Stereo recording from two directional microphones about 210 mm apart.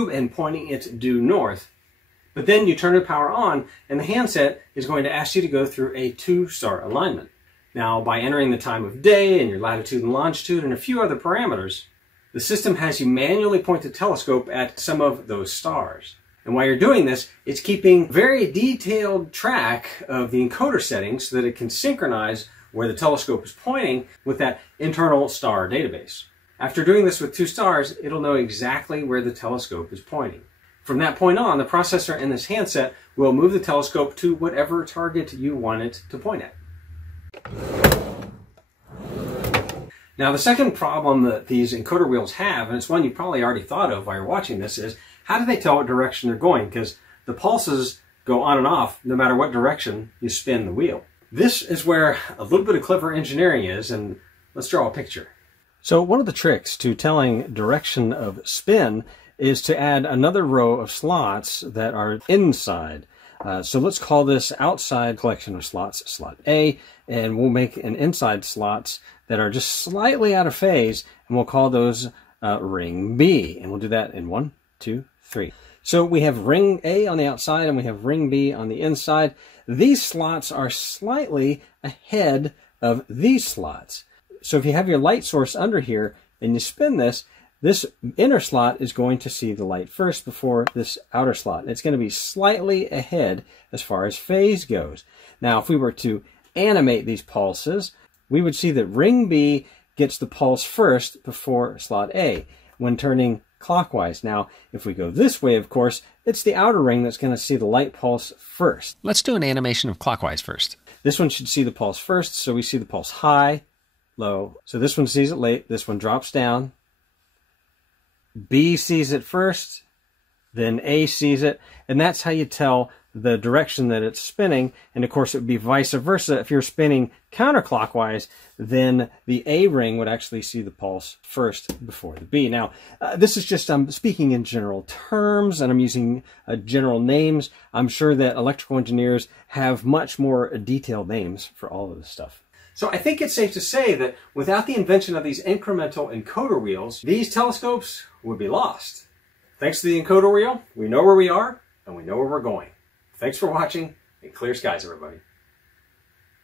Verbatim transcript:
and pointing it due north. But then you turn the power on and the handset is going to ask you to go through a two-star alignment. Now, by entering the time of day and your latitude and longitude and a few other parameters, the system has you manually point the telescope at some of those stars. And while you're doing this, it's keeping very detailed track of the encoder settings so that it can synchronize where the telescope is pointing with that internal star database. After doing this with two stars, it'll know exactly where the telescope is pointing. From that point on, the processor in this handset will move the telescope to whatever target you want it to point at. Now, the second problem that these encoder wheels have, and it's one you probably already thought of while you're watching this, is how do they tell what direction they're going? Because the pulses go on and off no matter what direction you spin the wheel. This is where a little bit of clever engineering is, and let's draw a picture. So one of the tricks to telling direction of spin is to add another row of slots that are inside. Uh, so let's call this outside collection of slots slot A, and we'll make an inside slots that are just slightly out of phase, and we'll call those uh, ring B. And we'll do that in one, two, three. So we have ring A on the outside and we have ring B on the inside. These slots are slightly ahead of these slots. So if you have your light source under here and you spin this, this inner slot is going to see the light first before this outer slot. It's going to be slightly ahead as far as phase goes. Now, if we were to animate these pulses, we would see that ring B gets the pulse first before slot A when turning clockwise. Now, if we go this way, of course, it's the outer ring that's going to see the light pulse first. Let's do an animation of clockwise first. This one should see the pulse first, so we see the pulse high, low. So this one sees it late, this one drops down. B sees it first, then A sees it, and that's how you tell the direction that it's spinning. And of course, it would be vice versa. If you're spinning counterclockwise, then the A ring would actually see the pulse first before the B. Now, uh, this is just, I'm speaking in general terms, and I'm using uh, general names. I'm sure that electrical engineers have much more detailed names for all of this stuff. So I think it's safe to say that without the invention of these incremental encoder wheels, these telescopes would be lost. Thanks to the encoder wheel, we know where we are and we know where we're going. Thanks for watching, and clear skies, everybody.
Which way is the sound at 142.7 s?
Centre (ahead or behind).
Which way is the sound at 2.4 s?
Centre (ahead or behind).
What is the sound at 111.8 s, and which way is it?
Speech, 25° left (ahead or behind).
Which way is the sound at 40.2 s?
Centre (ahead or behind).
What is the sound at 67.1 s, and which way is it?
Speech, 25° left (ahead or behind).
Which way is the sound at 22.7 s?
Centre (ahead or behind).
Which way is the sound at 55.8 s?
20° left (ahead or behind).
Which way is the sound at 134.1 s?
15° left (ahead or behind).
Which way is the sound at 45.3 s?
5° right (ahead or behind).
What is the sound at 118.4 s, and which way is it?
Speech, 10° left (ahead or behind).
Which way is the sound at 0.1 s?
Centre (ahead or behind).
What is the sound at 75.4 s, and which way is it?
Speech, 25° left (ahead or behind).